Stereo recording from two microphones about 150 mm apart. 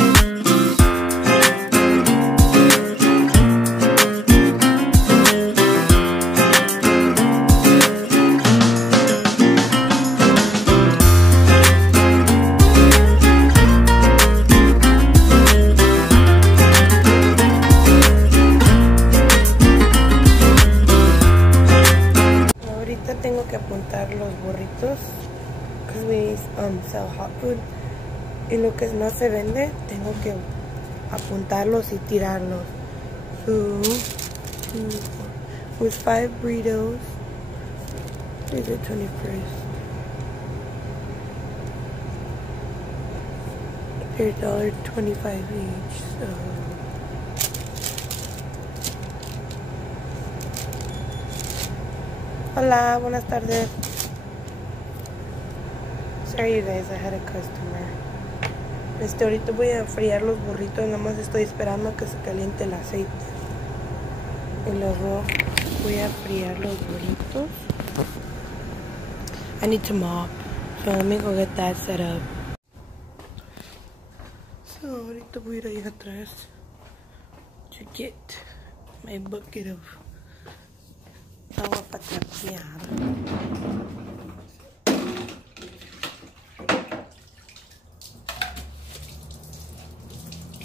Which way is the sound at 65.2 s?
75° left (ahead or behind).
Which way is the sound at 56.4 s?
5° left (ahead or behind).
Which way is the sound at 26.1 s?
10° left (ahead or behind).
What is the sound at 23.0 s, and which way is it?
Speech, 15° left (ahead or behind).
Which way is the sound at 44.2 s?
5° left (ahead or behind).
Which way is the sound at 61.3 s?
5° left (ahead or behind).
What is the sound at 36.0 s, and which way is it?
Speech, 5° left (ahead or behind).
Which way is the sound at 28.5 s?
15° left (ahead or behind).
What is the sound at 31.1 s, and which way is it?
Speech, 5° left (ahead or behind).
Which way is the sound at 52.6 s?
10° left (ahead or behind).